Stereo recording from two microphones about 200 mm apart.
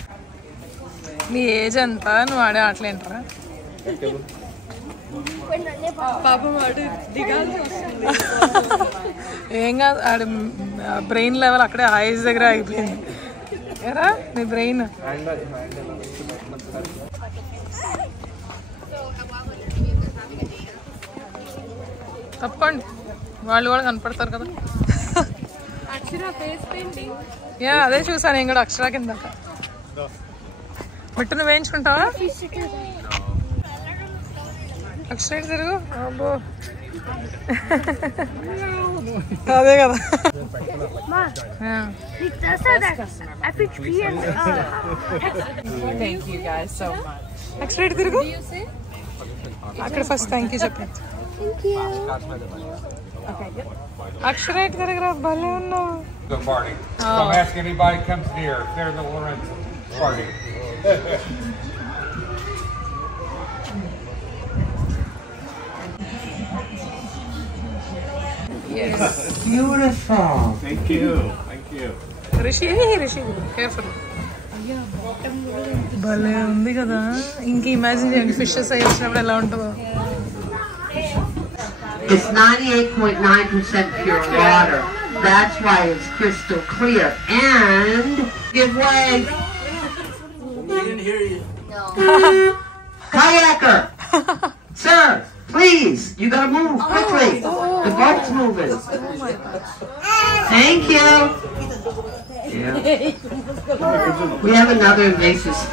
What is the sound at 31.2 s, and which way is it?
Speech, 15° right (ahead or behind).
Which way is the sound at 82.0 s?
Centre (ahead or behind).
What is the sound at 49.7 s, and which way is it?
Speech, 10° right (ahead or behind).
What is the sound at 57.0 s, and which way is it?
Speech, centre (ahead or behind).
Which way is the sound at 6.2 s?
40° left (ahead or behind).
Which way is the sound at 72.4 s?
10° right (ahead or behind).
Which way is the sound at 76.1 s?
10° right (ahead or behind).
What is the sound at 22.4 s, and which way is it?
Speech, 5° right (ahead or behind).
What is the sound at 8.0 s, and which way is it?
Speech, 5° right (ahead or behind).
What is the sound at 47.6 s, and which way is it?
Speech, 10° right (ahead or behind).